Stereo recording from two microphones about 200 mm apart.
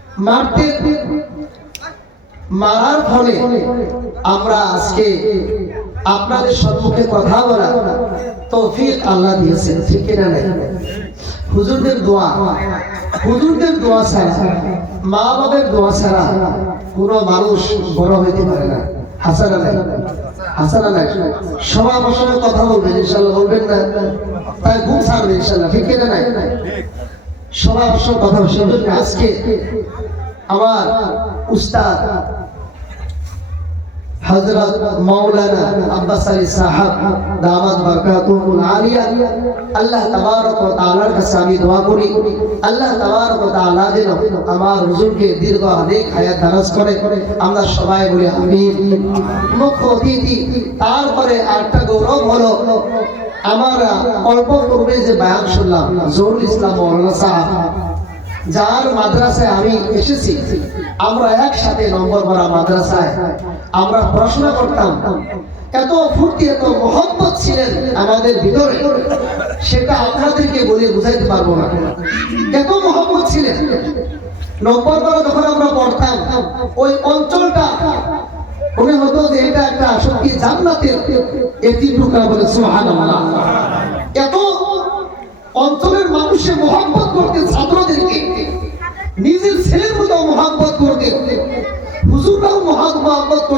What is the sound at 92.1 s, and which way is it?
Speech, 35° right (ahead or behind).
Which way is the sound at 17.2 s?
35° right (ahead or behind).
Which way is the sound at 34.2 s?
35° right (ahead or behind).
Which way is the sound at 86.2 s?
35° right (ahead or behind).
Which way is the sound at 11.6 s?
35° right (ahead or behind).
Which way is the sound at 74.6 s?
5° right (ahead or behind).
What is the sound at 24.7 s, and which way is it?
A man's voice, 35° right (ahead or behind).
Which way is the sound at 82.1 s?
35° right (ahead or behind).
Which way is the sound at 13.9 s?
35° right (ahead or behind).